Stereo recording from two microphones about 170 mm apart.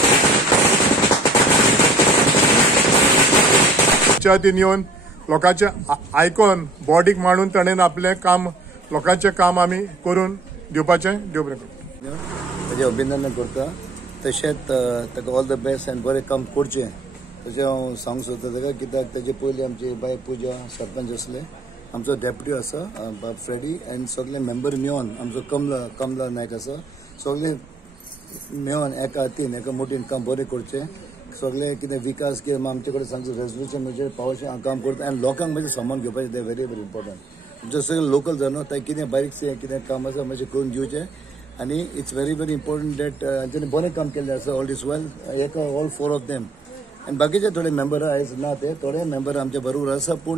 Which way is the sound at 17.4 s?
20° left (ahead or behind).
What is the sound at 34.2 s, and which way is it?
Speech, 15° left (ahead or behind).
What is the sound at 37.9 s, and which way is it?
Speech, 5° left (ahead or behind).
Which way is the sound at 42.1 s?
5° left (ahead or behind).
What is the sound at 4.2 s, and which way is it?
A man's voice, 10° right (ahead or behind).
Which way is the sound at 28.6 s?
20° left (ahead or behind).